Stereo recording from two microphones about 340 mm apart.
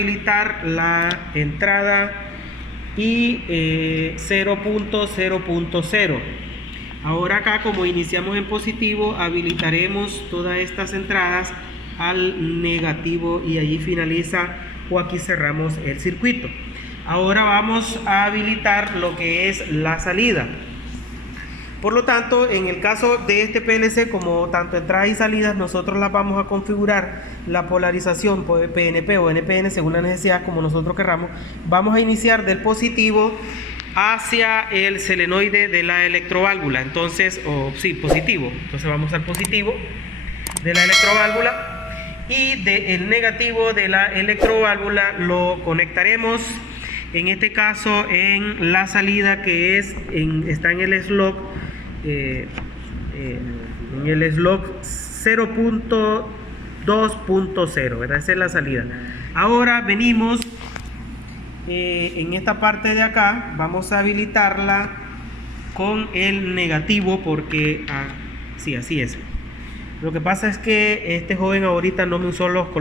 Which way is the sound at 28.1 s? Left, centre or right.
Centre.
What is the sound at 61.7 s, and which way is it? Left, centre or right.
Speech, centre.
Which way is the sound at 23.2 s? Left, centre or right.
Centre.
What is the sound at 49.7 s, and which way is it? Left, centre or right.
A man's voice, centre.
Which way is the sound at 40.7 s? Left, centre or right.
Centre.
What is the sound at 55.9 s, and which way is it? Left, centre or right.
Speech, centre.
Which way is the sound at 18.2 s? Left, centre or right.
Centre.